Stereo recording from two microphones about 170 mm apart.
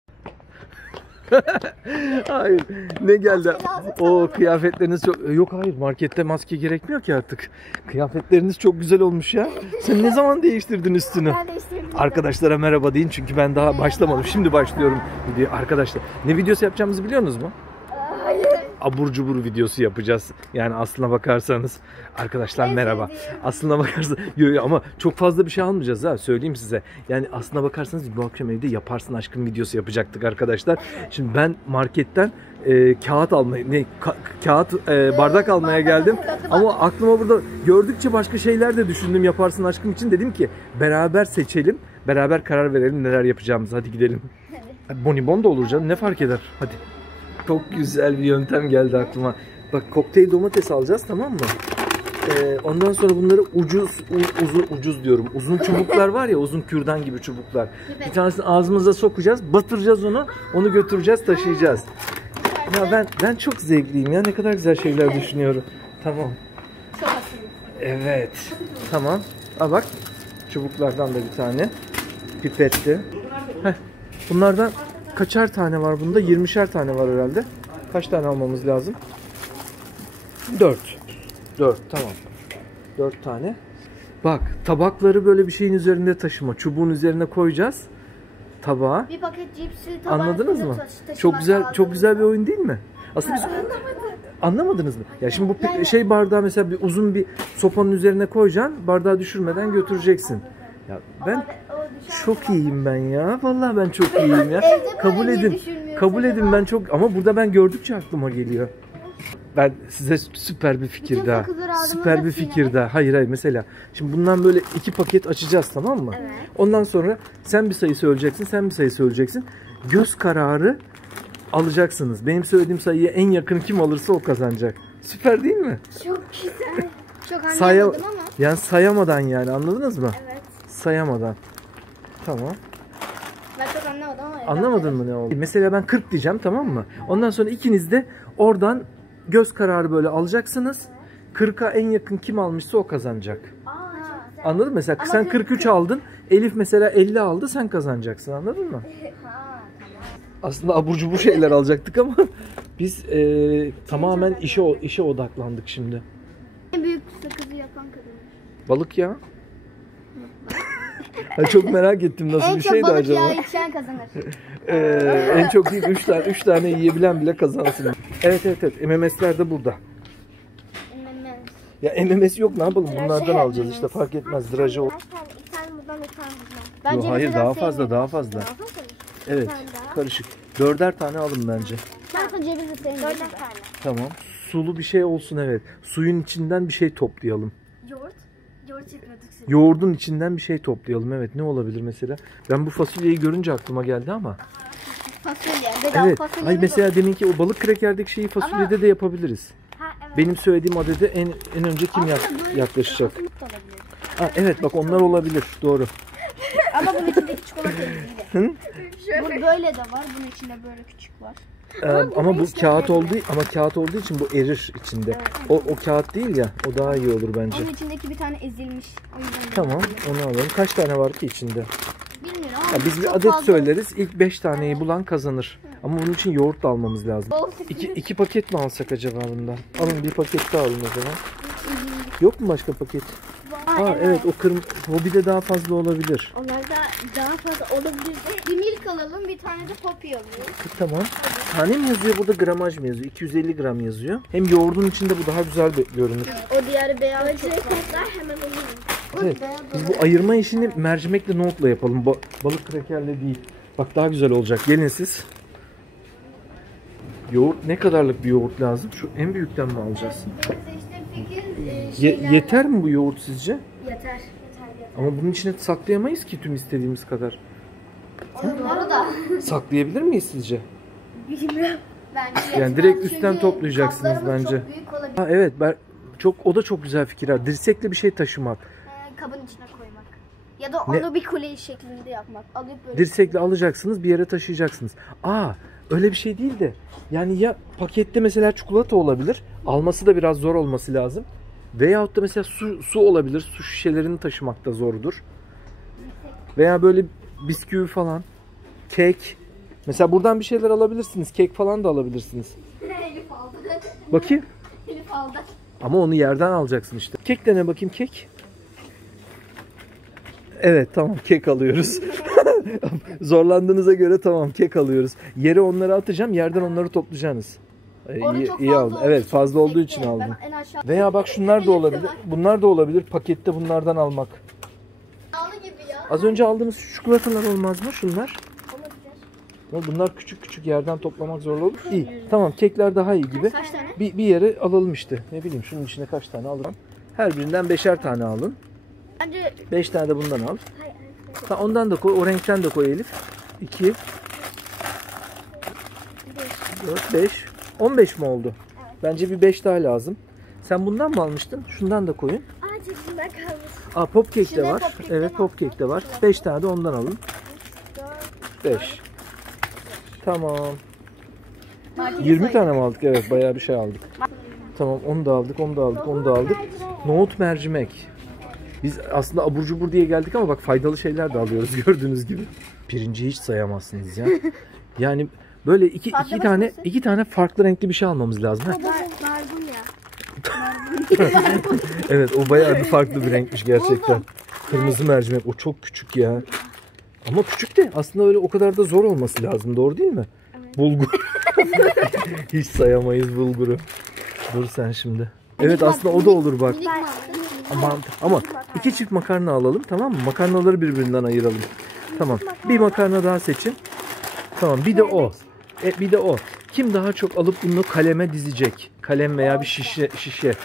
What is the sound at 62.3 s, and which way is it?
Typewriter, 15° right (ahead or behind).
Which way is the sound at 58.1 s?
30° right (ahead or behind).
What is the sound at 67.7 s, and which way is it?
Speech, centre (ahead or behind).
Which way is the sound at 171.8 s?
10° right (ahead or behind).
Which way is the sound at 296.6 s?
25° right (ahead or behind).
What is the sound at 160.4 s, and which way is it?
Cat, 15° right (ahead or behind).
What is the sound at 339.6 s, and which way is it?
Speech, 15° right (ahead or behind).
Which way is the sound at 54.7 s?
30° right (ahead or behind).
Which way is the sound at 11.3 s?
15° right (ahead or behind).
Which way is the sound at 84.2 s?
5° right (ahead or behind).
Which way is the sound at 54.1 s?
5° left (ahead or behind).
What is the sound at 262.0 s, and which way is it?
Speech, 45° right (ahead or behind).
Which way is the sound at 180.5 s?
10° left (ahead or behind).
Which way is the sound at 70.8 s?
20° right (ahead or behind).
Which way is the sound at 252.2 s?
45° right (ahead or behind).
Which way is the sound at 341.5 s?
10° right (ahead or behind).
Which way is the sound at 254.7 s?
15° right (ahead or behind).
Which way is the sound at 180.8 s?
Centre (ahead or behind).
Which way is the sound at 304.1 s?
10° right (ahead or behind).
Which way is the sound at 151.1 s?
20° right (ahead or behind).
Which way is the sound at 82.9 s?
20° left (ahead or behind).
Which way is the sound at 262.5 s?
20° right (ahead or behind).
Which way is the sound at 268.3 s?
35° left (ahead or behind).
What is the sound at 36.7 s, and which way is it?
Speech, 20° right (ahead or behind).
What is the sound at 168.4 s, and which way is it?
Speech, 10° right (ahead or behind).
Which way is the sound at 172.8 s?
15° left (ahead or behind).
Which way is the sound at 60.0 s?
40° right (ahead or behind).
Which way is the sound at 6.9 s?
15° right (ahead or behind).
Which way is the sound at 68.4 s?
5° right (ahead or behind).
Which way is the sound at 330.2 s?
10° left (ahead or behind).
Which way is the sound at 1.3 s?
5° right (ahead or behind).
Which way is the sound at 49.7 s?
15° right (ahead or behind).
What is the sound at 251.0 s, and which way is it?
Speech, 5° right (ahead or behind).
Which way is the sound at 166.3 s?
5° right (ahead or behind).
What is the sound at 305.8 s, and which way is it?
Speech, 15° right (ahead or behind).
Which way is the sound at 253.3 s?
35° right (ahead or behind).